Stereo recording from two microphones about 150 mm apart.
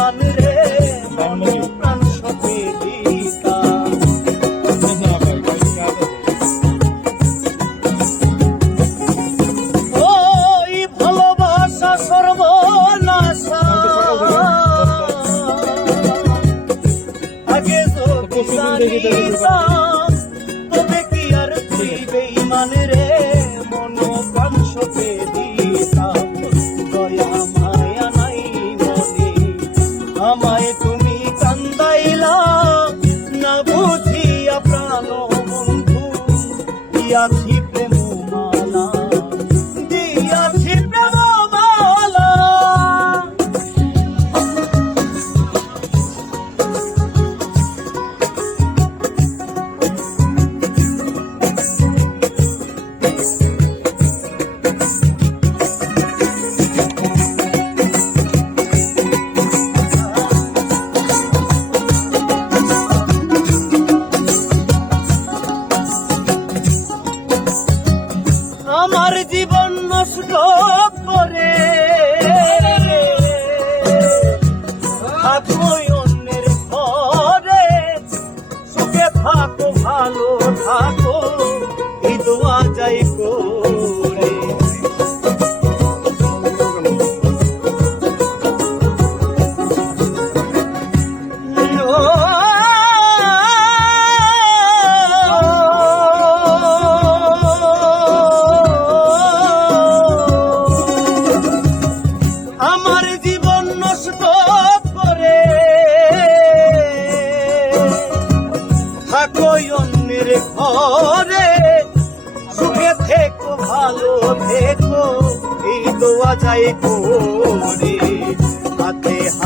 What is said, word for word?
তবে কি আর তুই বেঈমান রে মন প্রাণ সপে দিতাম দয়া মায়া নাই মনে আমায় তুমি কান্দাইলা না বুঝিয়া প্রাণ বন্ধু দিয়াছি প্রেম মালা দিয়াছি প্রেম মালা আমার জীবন নষ্ট করে থাকো অন্যের ঘরে সুখে থাকো ভালো থাকো এই দোয়া যাই করে অন্যের ঘরে সুখে থেকো ভালো থেকো এই দোয়া যাই করে হাতে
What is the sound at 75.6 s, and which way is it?
Music, 15° left (ahead or behind).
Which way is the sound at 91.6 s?
5° left (ahead or behind).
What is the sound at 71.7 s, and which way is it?
Music, 10° left (ahead or behind).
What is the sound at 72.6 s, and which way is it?
Music, 85° left.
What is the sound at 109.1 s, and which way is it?
Music, 5° left (ahead or behind).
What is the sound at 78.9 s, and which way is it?
Music, 15° left (ahead or behind).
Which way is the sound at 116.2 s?
Centre (ahead or behind).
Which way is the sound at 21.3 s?
55° left (ahead or behind).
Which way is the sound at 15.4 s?
45° left (ahead or behind).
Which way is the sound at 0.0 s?
60° left (ahead or behind).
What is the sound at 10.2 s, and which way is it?
Music, 10° left (ahead or behind).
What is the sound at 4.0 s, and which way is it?
Music, 35° left (ahead or behind).